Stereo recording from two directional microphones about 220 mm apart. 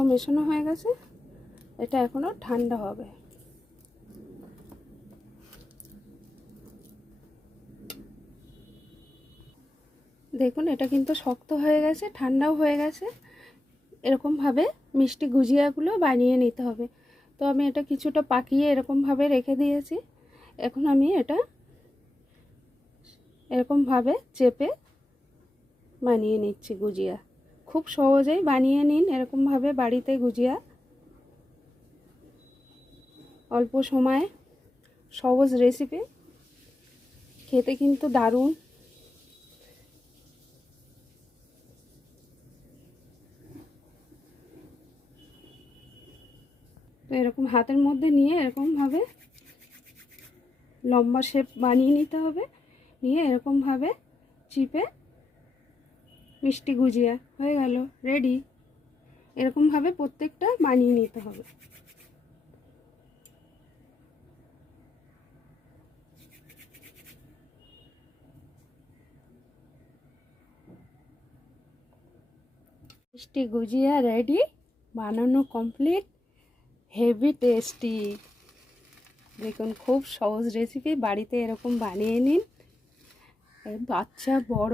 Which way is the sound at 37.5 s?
5° left (ahead or behind).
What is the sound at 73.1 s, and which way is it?
Speech, centre (ahead or behind).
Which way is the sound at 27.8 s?
35° right (ahead or behind).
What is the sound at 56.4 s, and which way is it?
A woman's voice, 30° left (ahead or behind).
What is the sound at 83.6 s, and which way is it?
Speech, centre (ahead or behind).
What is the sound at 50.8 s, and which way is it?
A woman's voice, 30° left (ahead or behind).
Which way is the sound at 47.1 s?
25° left (ahead or behind).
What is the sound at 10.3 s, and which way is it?
Speech, 5° left (ahead or behind).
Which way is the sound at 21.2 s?
Centre (ahead or behind).